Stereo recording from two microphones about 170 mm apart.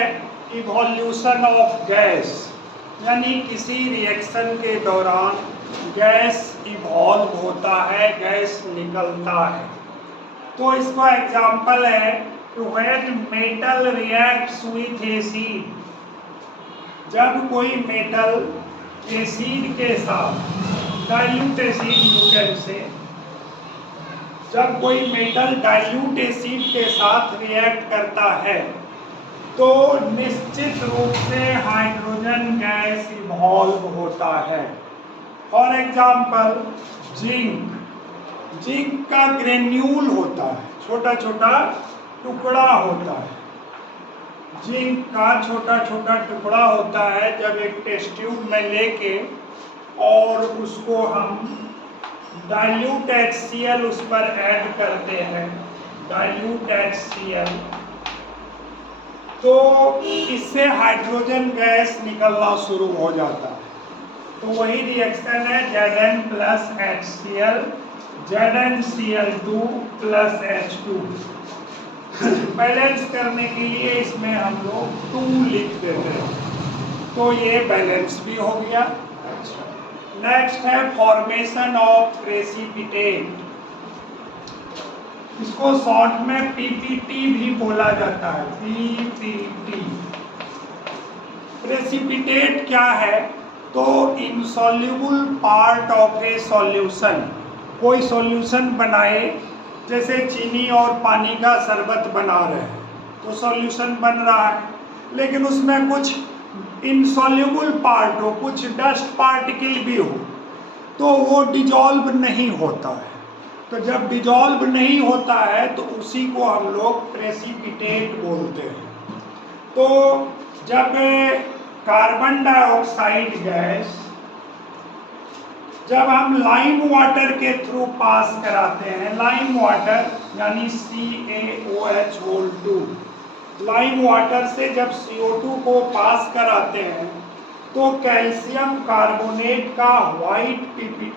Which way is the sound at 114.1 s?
25° right (ahead or behind).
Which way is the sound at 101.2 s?
25° right (ahead or behind).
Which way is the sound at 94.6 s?
30° right (ahead or behind).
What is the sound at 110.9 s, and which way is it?
A man's voice, 25° right (ahead or behind).